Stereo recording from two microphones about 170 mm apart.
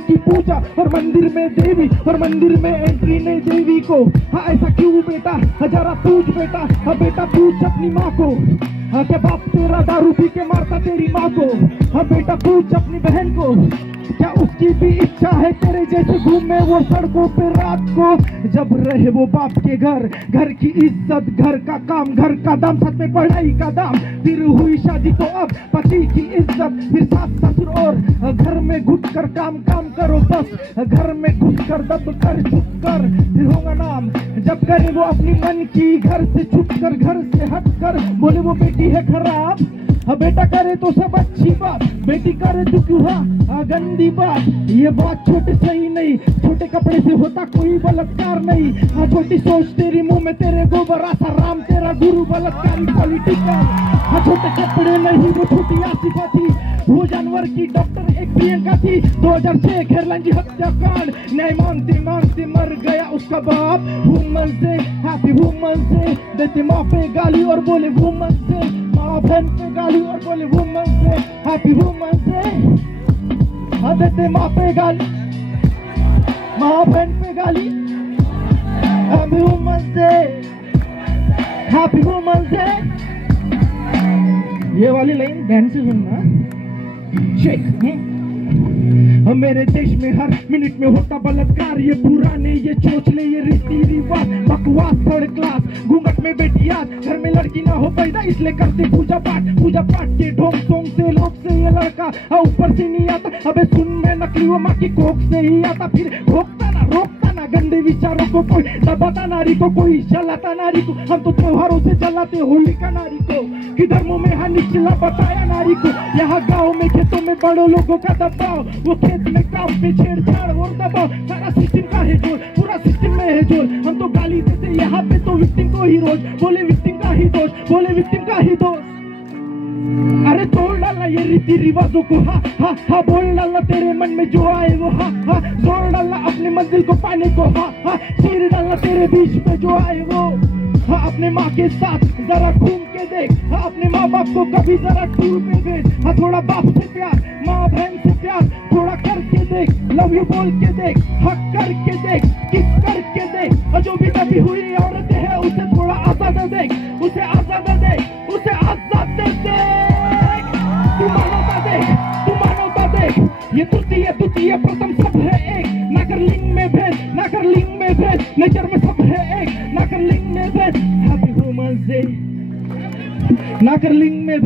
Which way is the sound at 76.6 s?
25° right (ahead or behind).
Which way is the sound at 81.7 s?
35° right (ahead or behind).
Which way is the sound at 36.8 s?
20° right (ahead or behind).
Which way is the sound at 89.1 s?
35° right (ahead or behind).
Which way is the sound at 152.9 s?
30° right (ahead or behind).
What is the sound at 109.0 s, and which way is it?
Music, 30° right (ahead or behind).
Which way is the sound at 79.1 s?
25° right (ahead or behind).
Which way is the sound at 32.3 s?
15° right (ahead or behind).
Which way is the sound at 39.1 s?
45° right (ahead or behind).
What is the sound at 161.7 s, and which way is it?
Music, 30° right (ahead or behind).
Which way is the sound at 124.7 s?
35° right (ahead or behind).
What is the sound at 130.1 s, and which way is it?
Music, 30° right (ahead or behind).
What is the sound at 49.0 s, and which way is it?
Music, 30° right (ahead or behind).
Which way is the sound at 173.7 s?
40° right (ahead or behind).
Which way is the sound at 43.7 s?
35° right (ahead or behind).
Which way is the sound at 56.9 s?
30° right (ahead or behind).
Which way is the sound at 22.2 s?
10° right (ahead or behind).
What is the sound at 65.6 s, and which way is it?
Music, 25° right (ahead or behind).